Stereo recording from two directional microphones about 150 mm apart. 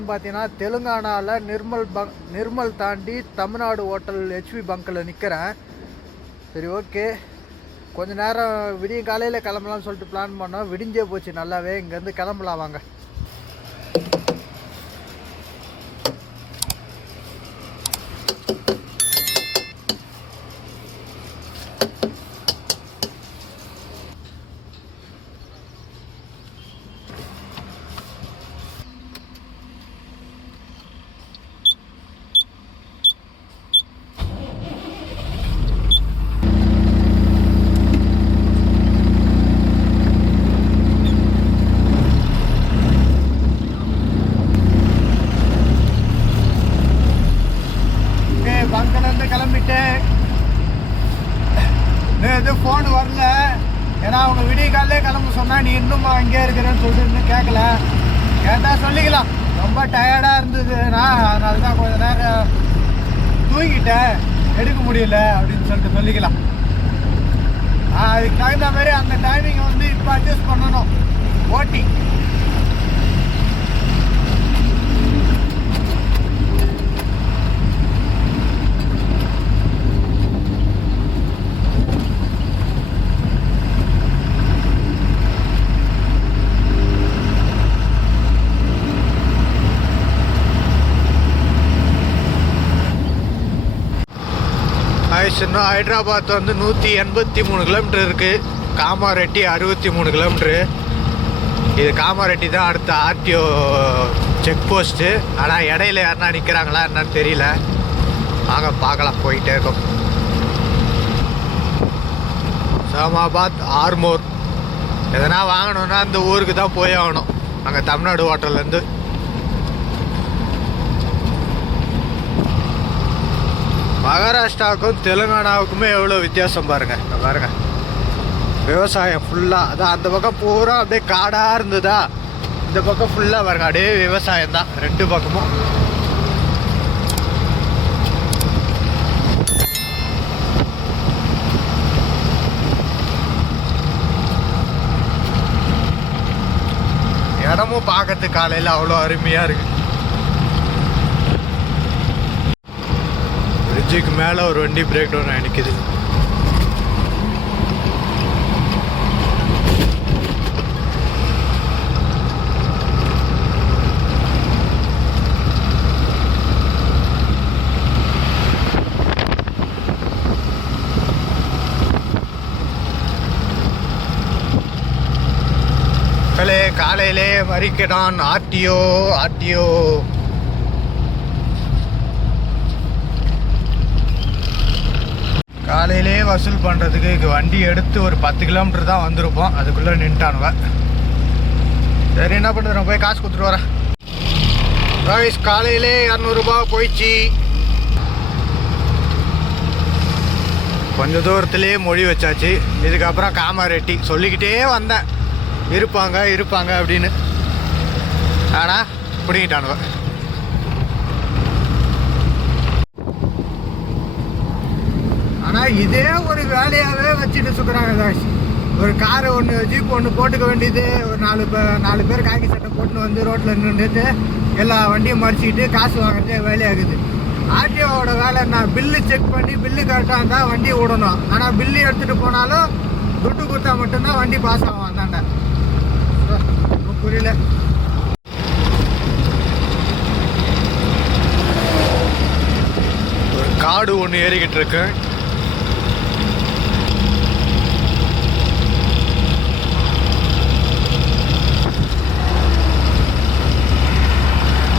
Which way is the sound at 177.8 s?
5° left (ahead or behind).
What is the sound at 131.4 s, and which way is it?
Speech, centre (ahead or behind).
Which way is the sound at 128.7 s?
10° left (ahead or behind).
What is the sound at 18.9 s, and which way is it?
Clock, centre (ahead or behind).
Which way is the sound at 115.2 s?
Centre (ahead or behind).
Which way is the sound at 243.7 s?
Centre (ahead or behind).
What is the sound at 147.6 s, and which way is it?
Speech, 5° left (ahead or behind).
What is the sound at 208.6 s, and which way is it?
Vehicle, centre (ahead or behind).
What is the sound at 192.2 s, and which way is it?
Speech, centre (ahead or behind).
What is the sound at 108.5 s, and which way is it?
Speech, 5° left (ahead or behind).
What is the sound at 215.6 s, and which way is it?
Speech, 10° right (ahead or behind).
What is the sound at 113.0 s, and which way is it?
Speech, 5° left (ahead or behind).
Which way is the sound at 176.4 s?
Centre (ahead or behind).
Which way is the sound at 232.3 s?
15° right (ahead or behind).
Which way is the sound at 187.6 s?
10° left (ahead or behind).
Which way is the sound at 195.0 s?
Centre (ahead or behind).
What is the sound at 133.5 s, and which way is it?
Speech, 5° right (ahead or behind).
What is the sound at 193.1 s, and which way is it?
Speech, centre (ahead or behind).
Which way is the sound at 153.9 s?
5° left (ahead or behind).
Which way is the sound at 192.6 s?
15° right (ahead or behind).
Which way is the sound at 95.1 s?
5° left (ahead or behind).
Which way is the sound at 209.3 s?
5° left (ahead or behind).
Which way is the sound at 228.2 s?
15° right (ahead or behind).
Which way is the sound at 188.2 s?
5° right (ahead or behind).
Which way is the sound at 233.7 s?
15° right (ahead or behind).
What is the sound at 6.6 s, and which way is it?
Speech, 10° right (ahead or behind).